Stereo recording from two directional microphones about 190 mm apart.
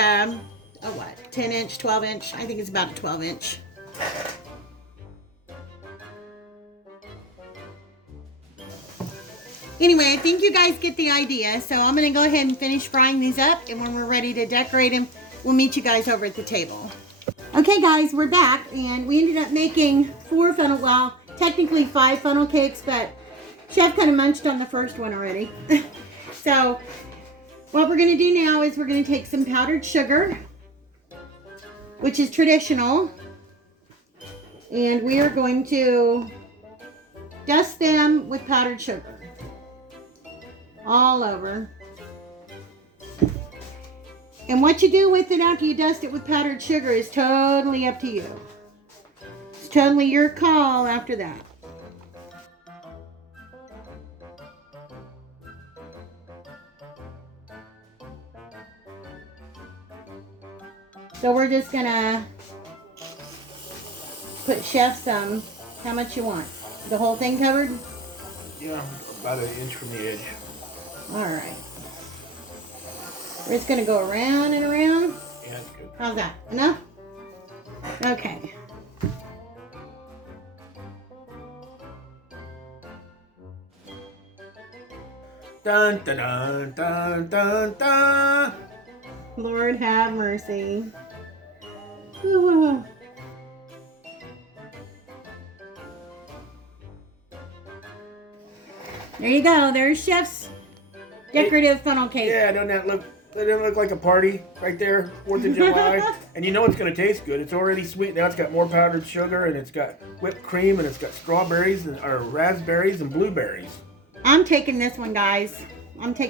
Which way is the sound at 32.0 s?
40° right (ahead or behind).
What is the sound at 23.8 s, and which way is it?
A woman's voice, 25° right (ahead or behind).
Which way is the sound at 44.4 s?
45° right (ahead or behind).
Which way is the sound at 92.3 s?
40° right (ahead or behind).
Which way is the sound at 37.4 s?
45° right (ahead or behind).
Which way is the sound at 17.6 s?
15° right (ahead or behind).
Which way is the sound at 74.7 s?
35° right (ahead or behind).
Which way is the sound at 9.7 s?
55° left (ahead or behind).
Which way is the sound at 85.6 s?
65° left (ahead or behind).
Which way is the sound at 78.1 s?
45° right (ahead or behind).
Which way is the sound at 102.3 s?
55° left (ahead or behind).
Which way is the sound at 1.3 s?
60° left (ahead or behind).